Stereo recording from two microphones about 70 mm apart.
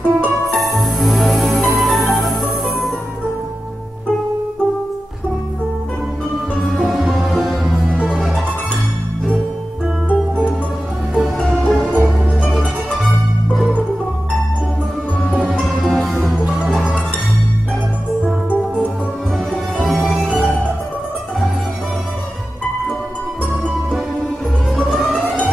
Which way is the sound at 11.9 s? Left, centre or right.
Right.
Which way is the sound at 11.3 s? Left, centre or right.
Centre.